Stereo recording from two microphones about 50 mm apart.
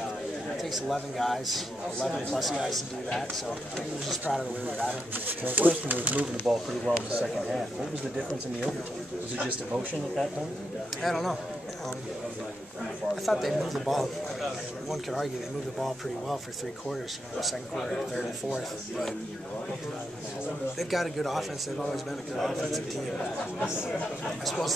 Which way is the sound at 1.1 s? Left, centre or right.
Centre.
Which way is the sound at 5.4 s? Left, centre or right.
Right.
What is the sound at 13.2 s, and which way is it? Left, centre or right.
Speech, centre.